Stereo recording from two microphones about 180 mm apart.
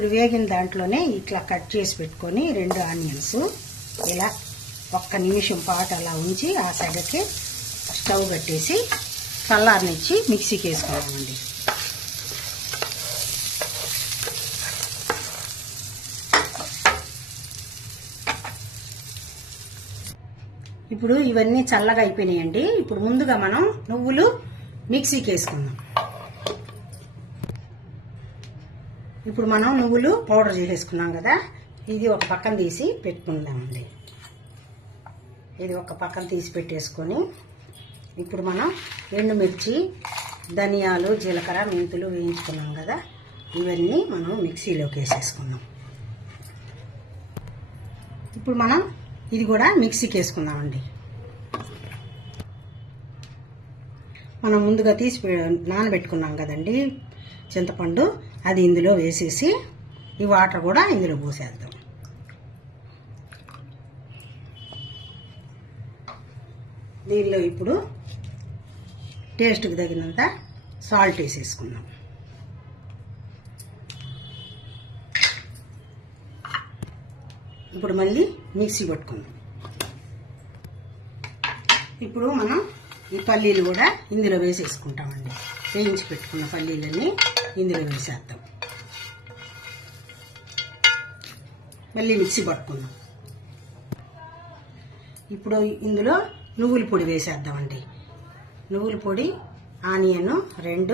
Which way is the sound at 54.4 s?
60° right (ahead or behind).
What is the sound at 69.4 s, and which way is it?
A woman's voice, 90° right.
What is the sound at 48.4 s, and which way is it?
A woman's voice, 60° right (ahead or behind).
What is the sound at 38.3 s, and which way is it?
Speech, 85° right.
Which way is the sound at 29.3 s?
70° right (ahead or behind).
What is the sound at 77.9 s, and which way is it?
A woman's voice, 90° right.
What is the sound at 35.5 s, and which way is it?
A woman's voice, 85° right.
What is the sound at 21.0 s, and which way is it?
A woman's voice, 75° right (ahead or behind).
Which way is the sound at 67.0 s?
65° right (ahead or behind).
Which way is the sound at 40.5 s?
85° right.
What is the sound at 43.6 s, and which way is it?
Speech, 90° right.